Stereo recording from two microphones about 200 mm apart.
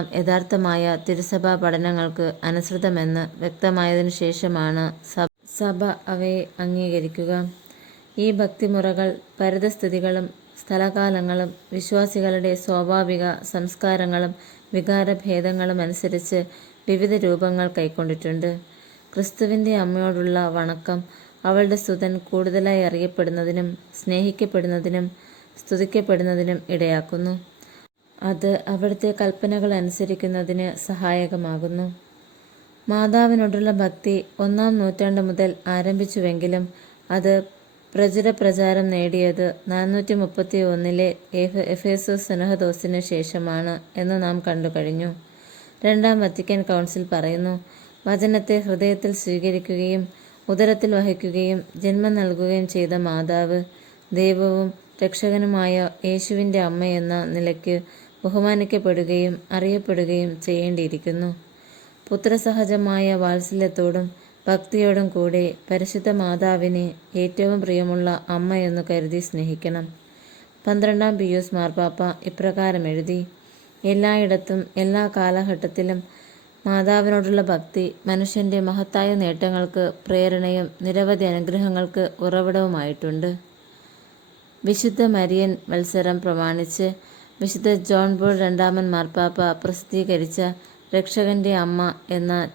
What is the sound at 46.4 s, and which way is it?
Speech, 45° right (ahead or behind).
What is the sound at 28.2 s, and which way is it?
Speech, 35° right (ahead or behind).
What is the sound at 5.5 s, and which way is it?
A woman's voice, 40° right (ahead or behind).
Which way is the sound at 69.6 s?
45° right (ahead or behind).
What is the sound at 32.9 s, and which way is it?
A woman's voice, 40° right (ahead or behind).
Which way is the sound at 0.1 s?
60° right (ahead or behind).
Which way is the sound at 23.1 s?
50° right (ahead or behind).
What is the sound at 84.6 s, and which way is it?
A woman's voice, 45° right (ahead or behind).